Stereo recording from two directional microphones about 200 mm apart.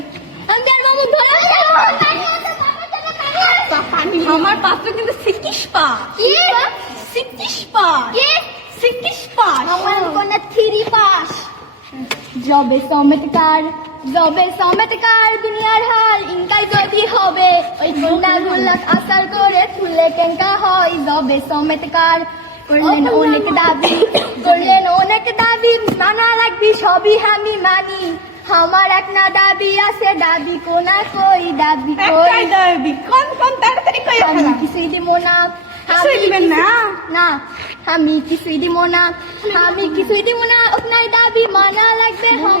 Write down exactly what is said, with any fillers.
আমার পাপে কিন্তু সিকিশ পা কি সিকিশ পা কি সিকিশ পা আমার কোন থ্রি পাস জবে সমেতকার জবে সমেতকার দুনিয়ার হাল ইনকাই যদি হবে ওই গুন্ডা গুল্লাস আসার করে ফুলে কেঙ্কা হয় জবে সমেতকার করলেন অনেক দাবি করলেন অনেক দাবি মানা লাগবি সবই আমি মানি আমার এক না দাবি আছে দাবি কোনা কই দাবি কই দাবি কোন কোন তাড়াতাড়ি কই আমি কিছুই দিব না কিছুই দিবেন না না আমি কিছুই দিব না আমি কিছুই দিব না আপনার দাবি মানা লাগবে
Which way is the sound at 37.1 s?
15° left (ahead or behind).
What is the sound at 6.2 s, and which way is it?
Speech, 15° left (ahead or behind).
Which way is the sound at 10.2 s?
15° left (ahead or behind).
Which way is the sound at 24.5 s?
15° left (ahead or behind).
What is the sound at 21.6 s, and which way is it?
A woman's voice, 15° left (ahead or behind).